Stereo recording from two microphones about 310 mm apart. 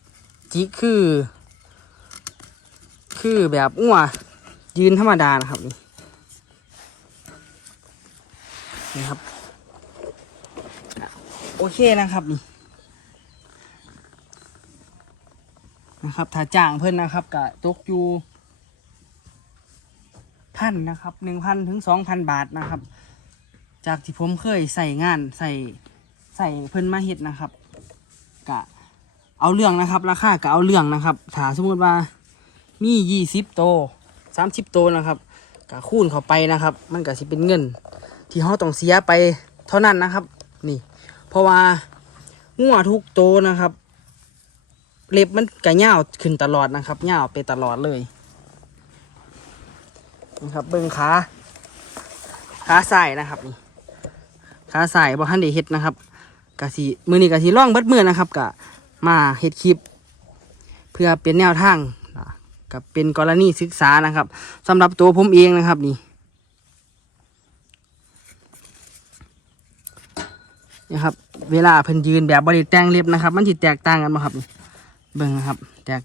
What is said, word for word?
จิกคือคือแบบอ้วยืนธรรมดานะครับนี่นี่ครับโอเคนะครับนี่นะครับถ้าจ้างเพิ่นนะครับก็ตกอยู่พันนะครับหนึ่งพันถึงสองพันบาทนะครับจากที่ผมเคยใส่งานใส่ใส่เพิ่นมาเฮ็ดนะครับก็เอาเรื่องนะครับราคาก็เอาเรื่องนะครับถ้าสมมติว่ามียี่สิบโตสามสิบโตนะครับก็คูณเข้าไปนะครับมันก็สิเป็นเงินที่เขาต้องเสียไปเท่านั้นนะครับนี่เพราะว่างัวทุกโตนะครับเล็บมันกระย่าวขึ้นตลอดนะครับย่าวไปตลอดเลยนะครับเบิ้งขาขาใส่นะครับนี่ขาใส่บ่ทันได้เฮ็ดนะครับกะสิมือนี้กะสิล่องเบิดมือนะครับกะมาเฮ็ดคลิปเพื่อเป็นแนวทางกับเป็นกรณีศึกษานะครับสำหรับตัวผมเองนะครับนี่นะครับเวลาเพิ่นยืนแบบบริแต่งเล็บนะครับมันสิแตกต่างกันบ่ครับนี่เบิ่งนะครับแตก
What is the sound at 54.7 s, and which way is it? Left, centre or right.
Speech, centre.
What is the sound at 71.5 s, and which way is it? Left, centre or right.
Speech, centre.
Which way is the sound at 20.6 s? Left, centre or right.
Left.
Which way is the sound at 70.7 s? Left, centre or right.
Centre.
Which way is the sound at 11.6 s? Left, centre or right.
Left.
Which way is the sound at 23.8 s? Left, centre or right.
Left.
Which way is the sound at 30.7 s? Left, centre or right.
Left.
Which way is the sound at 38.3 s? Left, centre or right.
Centre.